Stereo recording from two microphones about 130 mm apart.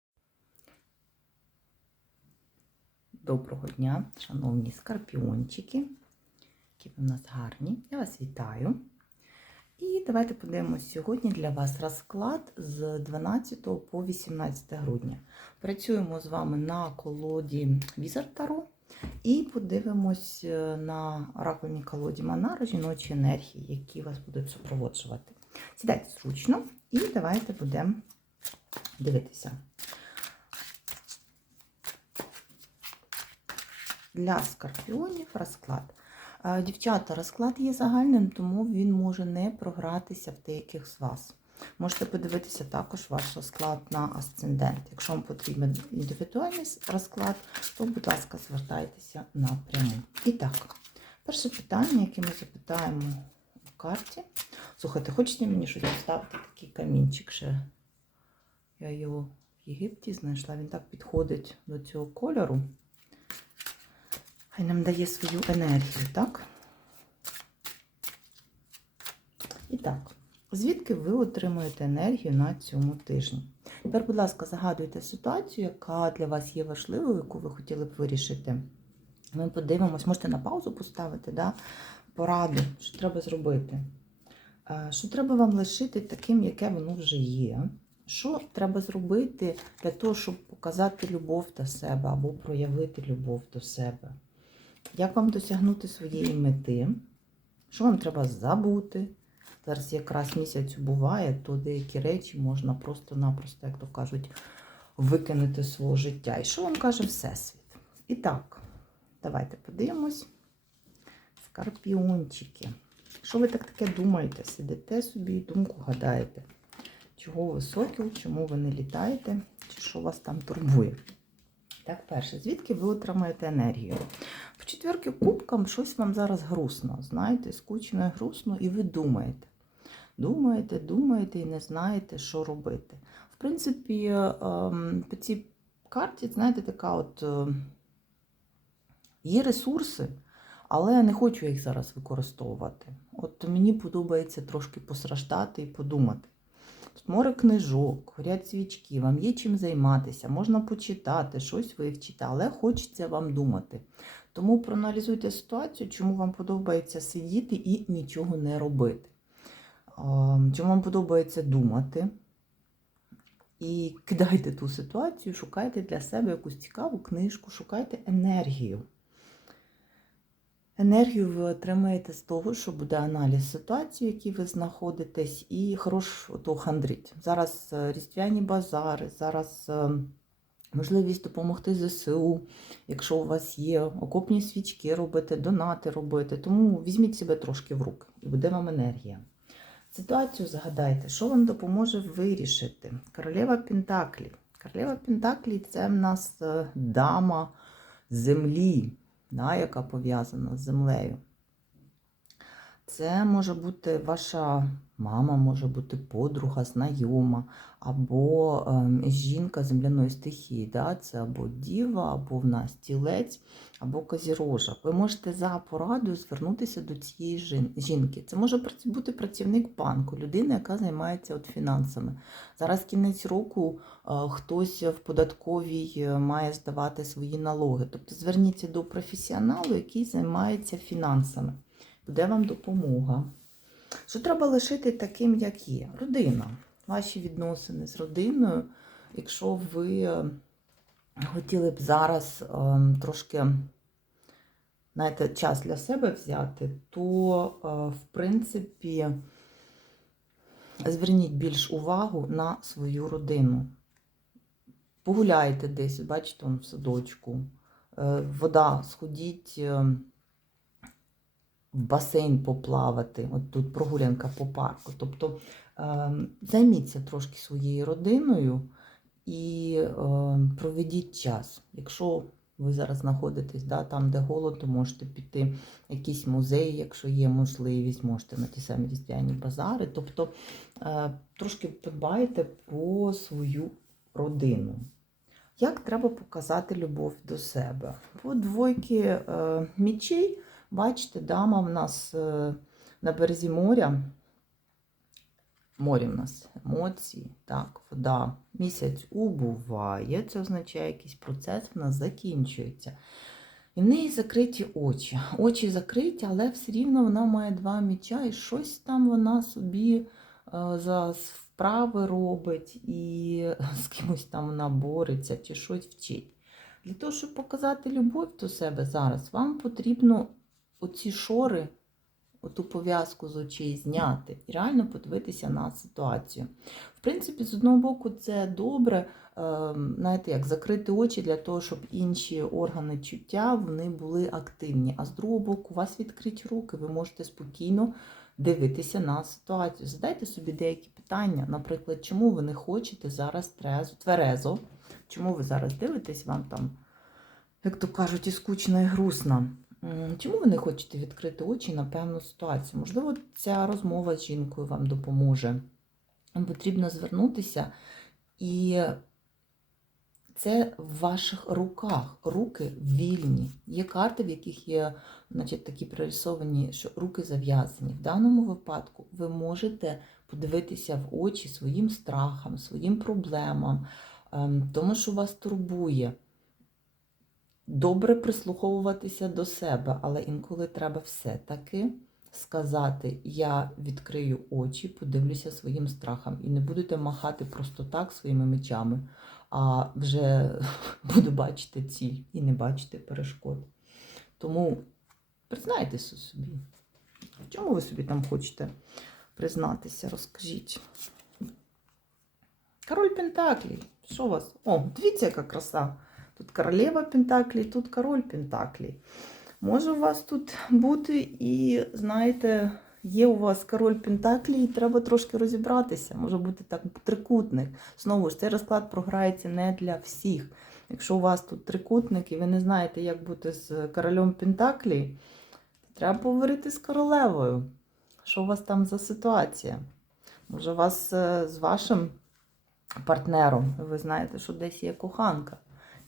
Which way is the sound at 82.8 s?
45° right (ahead or behind).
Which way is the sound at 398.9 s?
30° right (ahead or behind).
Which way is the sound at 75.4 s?
40° right (ahead or behind).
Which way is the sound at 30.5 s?
25° right (ahead or behind).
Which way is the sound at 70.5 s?
25° right (ahead or behind).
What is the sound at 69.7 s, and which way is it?
Speech, 40° right (ahead or behind).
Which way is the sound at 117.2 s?
40° right (ahead or behind).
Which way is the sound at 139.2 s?
25° right (ahead or behind).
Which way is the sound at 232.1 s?
30° right (ahead or behind).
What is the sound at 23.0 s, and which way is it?
Speech, 15° right (ahead or behind).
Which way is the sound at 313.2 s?
45° right (ahead or behind).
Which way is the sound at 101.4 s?
20° right (ahead or behind).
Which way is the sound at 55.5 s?
65° right (ahead or behind).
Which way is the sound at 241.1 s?
20° right (ahead or behind).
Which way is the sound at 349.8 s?
30° right (ahead or behind).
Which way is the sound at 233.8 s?
30° right (ahead or behind).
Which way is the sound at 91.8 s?
25° right (ahead or behind).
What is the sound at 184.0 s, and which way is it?
Speech, 40° right (ahead or behind).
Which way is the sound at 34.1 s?
25° right (ahead or behind).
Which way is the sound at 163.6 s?
25° right (ahead or behind).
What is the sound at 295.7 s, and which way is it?
Speech, 30° right (ahead or behind).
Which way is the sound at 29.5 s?
35° right (ahead or behind).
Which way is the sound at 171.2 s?
15° right (ahead or behind).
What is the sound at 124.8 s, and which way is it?
Speech, 15° right (ahead or behind).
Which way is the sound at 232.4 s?
40° right (ahead or behind).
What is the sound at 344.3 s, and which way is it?
Speech, 40° right (ahead or behind).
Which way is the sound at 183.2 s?
20° right (ahead or behind).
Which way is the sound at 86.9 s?
45° right (ahead or behind).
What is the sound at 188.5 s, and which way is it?
Speech, 40° right (ahead or behind).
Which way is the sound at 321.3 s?
30° right (ahead or behind).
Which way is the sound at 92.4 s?
45° right (ahead or behind).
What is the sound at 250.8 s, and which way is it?
Speech, 30° right (ahead or behind).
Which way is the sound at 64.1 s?
20° right (ahead or behind).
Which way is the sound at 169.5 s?
25° right (ahead or behind).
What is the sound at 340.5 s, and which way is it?
Speech, 15° right (ahead or behind).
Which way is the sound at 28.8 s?
25° right (ahead or behind).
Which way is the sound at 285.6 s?
25° right (ahead or behind).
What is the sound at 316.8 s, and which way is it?
Speech, 60° right (ahead or behind).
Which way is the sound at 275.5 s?
30° right (ahead or behind).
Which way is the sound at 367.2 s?
35° right (ahead or behind).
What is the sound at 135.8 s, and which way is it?
A woman's voice, 35° right (ahead or behind).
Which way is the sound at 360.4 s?
40° right (ahead or behind).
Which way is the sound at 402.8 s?
35° right (ahead or behind).